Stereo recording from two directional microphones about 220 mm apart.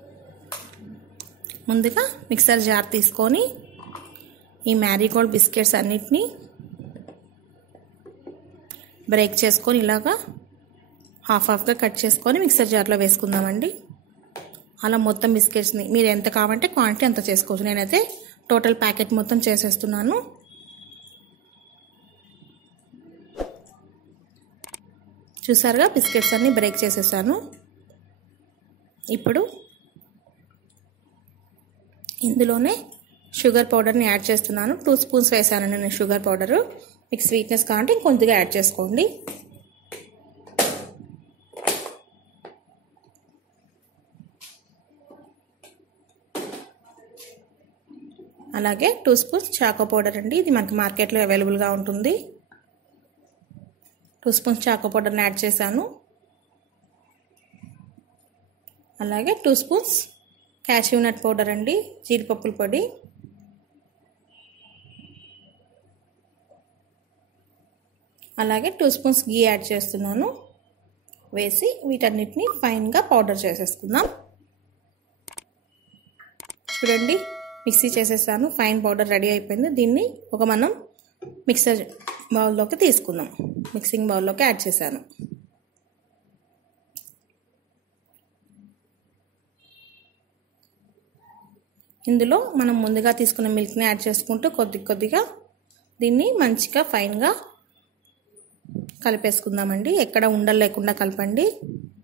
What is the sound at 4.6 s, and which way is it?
A woman's voice, 50° right (ahead or behind).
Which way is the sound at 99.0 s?
45° right (ahead or behind).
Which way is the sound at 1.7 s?
50° right (ahead or behind).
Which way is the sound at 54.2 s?
45° right (ahead or behind).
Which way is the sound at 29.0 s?
50° right (ahead or behind).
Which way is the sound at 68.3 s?
45° right (ahead or behind).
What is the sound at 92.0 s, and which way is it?
A woman's voice, 45° right (ahead or behind).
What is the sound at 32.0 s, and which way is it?
A woman's voice, 45° right (ahead or behind).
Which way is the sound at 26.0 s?
Centre (ahead or behind).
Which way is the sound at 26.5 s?
45° right (ahead or behind).